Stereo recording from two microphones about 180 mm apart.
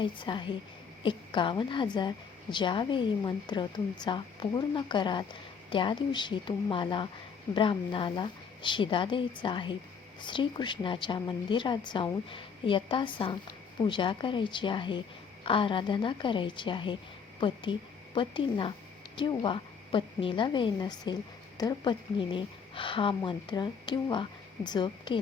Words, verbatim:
करायचं आहे एक्कावन्न हजार. ज्यावेळी मंत्र तुमचा पूर्ण कराल त्या दिवशी तुम्हाला ब्राह्मणाला शिदा द्यायचा आहे. श्रीकृष्णाच्या मंदिरात जाऊन यथासांग पूजा करायची आहे, आराधना करायची आहे. पती पतींना किंवा पत्नीला वेळ नसेल तर पत्नीने हा मंत्र किंवा जप केला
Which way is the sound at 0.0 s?
25° left (ahead or behind).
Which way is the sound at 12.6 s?
30° left (ahead or behind).